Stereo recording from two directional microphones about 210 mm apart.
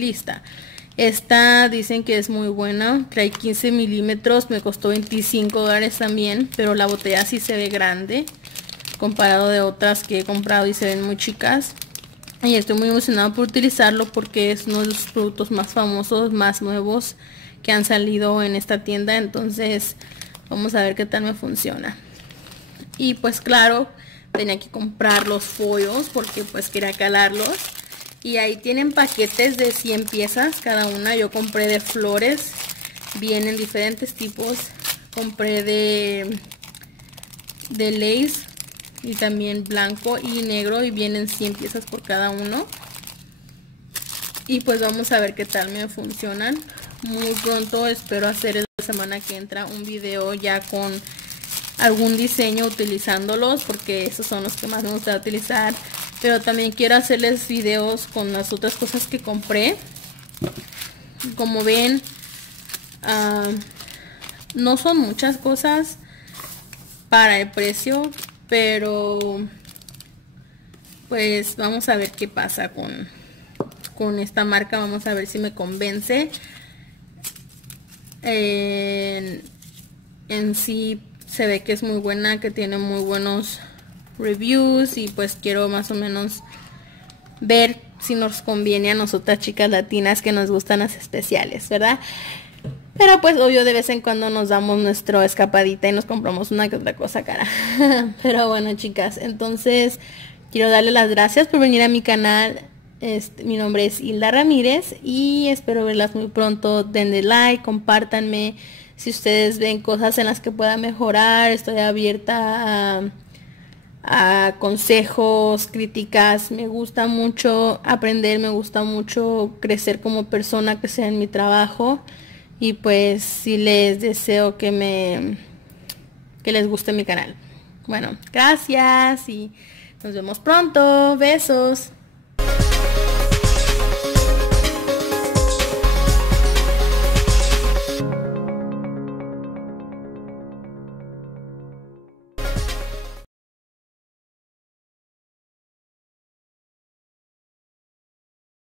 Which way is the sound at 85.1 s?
50° left (ahead or behind).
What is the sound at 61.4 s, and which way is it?
Speech, 50° left (ahead or behind).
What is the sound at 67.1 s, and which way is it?
A woman's voice, 50° left (ahead or behind).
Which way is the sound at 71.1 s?
50° left (ahead or behind).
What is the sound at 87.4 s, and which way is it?
Speech, 45° left (ahead or behind).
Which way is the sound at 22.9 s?
50° left (ahead or behind).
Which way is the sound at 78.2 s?
50° left (ahead or behind).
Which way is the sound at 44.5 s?
45° left (ahead or behind).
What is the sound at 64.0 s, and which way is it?
Speech, 45° left (ahead or behind).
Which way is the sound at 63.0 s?
50° left (ahead or behind).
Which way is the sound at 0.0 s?
50° left (ahead or behind).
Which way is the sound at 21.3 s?
45° left (ahead or behind).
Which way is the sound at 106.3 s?
35° left (ahead or behind).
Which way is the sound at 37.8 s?
50° left (ahead or behind).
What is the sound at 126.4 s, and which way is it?
Speech, 40° left (ahead or behind).